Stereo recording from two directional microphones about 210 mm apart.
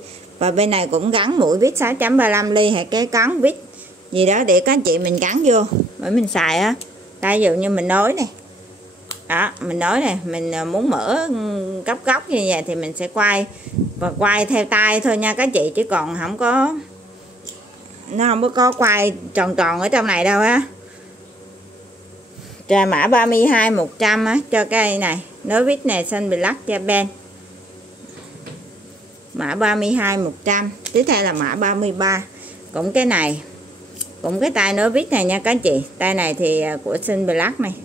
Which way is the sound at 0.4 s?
30° right (ahead or behind).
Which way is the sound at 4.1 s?
30° right (ahead or behind).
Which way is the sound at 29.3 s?
5° right (ahead or behind).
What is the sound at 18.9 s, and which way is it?
A woman's voice, 10° right (ahead or behind).